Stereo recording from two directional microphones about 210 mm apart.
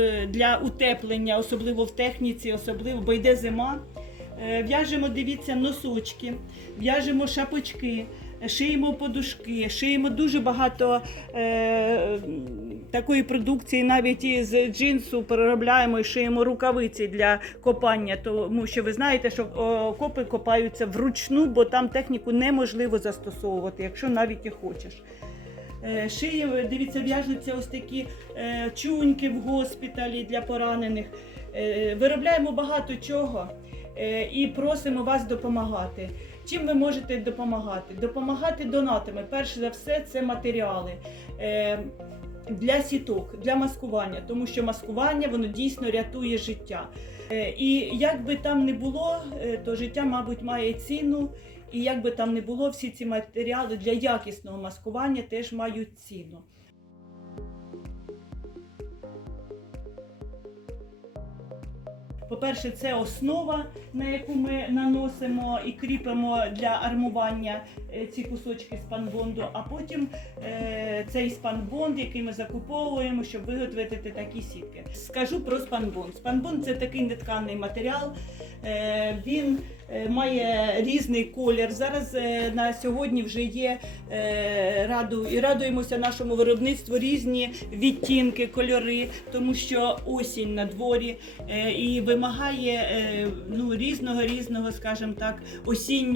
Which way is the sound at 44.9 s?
45° right (ahead or behind).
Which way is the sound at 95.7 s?
40° right (ahead or behind).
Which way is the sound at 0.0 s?
35° right (ahead or behind).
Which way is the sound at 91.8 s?
70° right (ahead or behind).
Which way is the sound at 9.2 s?
35° right (ahead or behind).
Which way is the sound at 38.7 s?
20° right (ahead or behind).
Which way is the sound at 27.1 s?
25° right (ahead or behind).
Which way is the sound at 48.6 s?
15° right (ahead or behind).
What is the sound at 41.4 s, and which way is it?
Music, 45° right (ahead or behind).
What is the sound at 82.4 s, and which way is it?
Speech, 15° right (ahead or behind).